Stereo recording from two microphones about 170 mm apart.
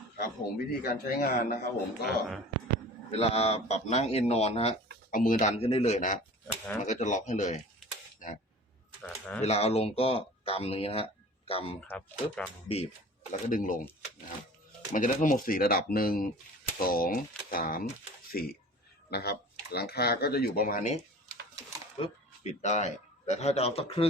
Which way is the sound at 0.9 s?
60° left (ahead or behind).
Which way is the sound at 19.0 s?
70° left (ahead or behind).